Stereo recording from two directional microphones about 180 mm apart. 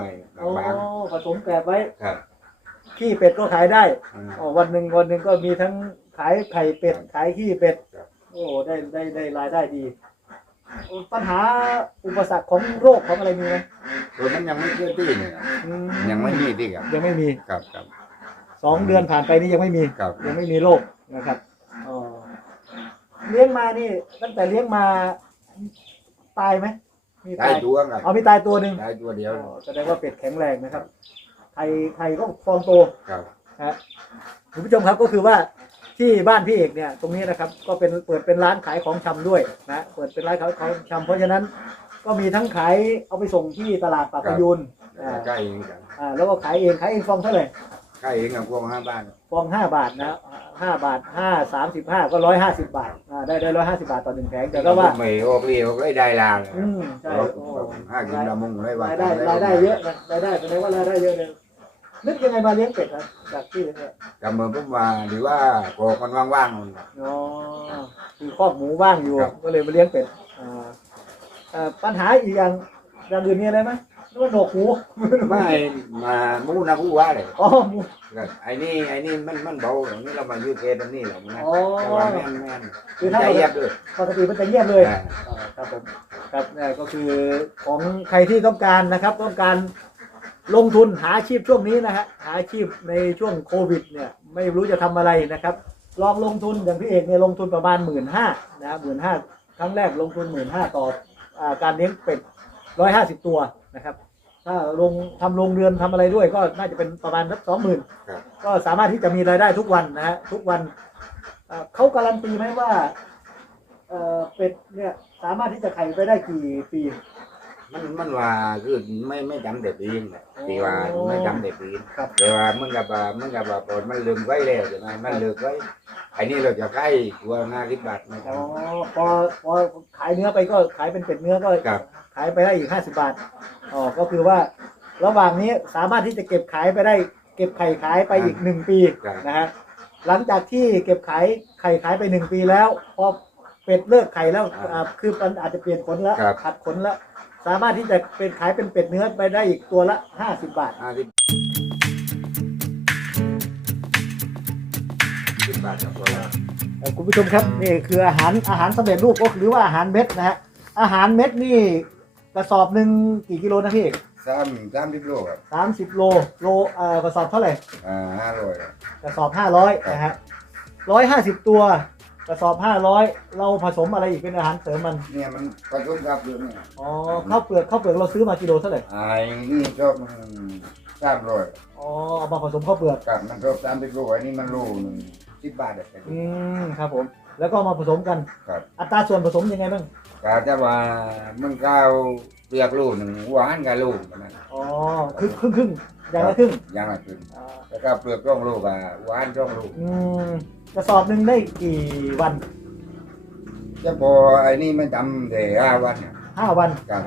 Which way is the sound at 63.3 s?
5° left (ahead or behind).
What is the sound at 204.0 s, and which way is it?
Speech, 25° right (ahead or behind).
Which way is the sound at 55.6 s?
15° right (ahead or behind).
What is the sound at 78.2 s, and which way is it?
Speech, 10° right (ahead or behind).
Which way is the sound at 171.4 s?
Centre (ahead or behind).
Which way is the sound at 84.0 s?
15° left (ahead or behind).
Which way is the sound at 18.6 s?
40° left (ahead or behind).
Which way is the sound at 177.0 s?
20° left (ahead or behind).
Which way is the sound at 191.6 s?
35° right (ahead or behind).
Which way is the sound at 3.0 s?
15° left (ahead or behind).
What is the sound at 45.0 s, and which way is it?
A man's voice, 10° right (ahead or behind).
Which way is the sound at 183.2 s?
Centre (ahead or behind).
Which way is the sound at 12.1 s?
15° left (ahead or behind).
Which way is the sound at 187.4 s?
10° left (ahead or behind).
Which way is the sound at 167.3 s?
Centre (ahead or behind).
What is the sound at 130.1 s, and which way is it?
Speech, 15° left (ahead or behind).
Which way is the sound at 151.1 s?
Centre (ahead or behind).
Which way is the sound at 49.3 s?
10° left (ahead or behind).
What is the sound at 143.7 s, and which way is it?
Speech, 10° left (ahead or behind).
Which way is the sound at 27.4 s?
15° right (ahead or behind).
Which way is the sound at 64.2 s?
10° right (ahead or behind).